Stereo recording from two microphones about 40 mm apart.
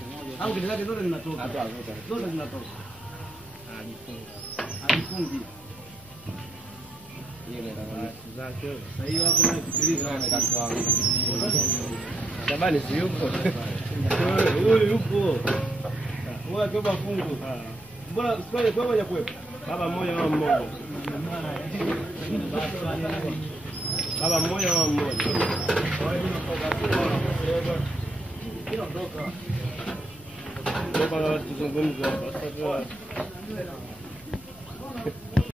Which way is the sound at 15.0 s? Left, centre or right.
Centre.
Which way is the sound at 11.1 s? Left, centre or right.
Left.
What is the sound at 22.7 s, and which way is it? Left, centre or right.
Speech, left.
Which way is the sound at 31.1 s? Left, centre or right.
Centre.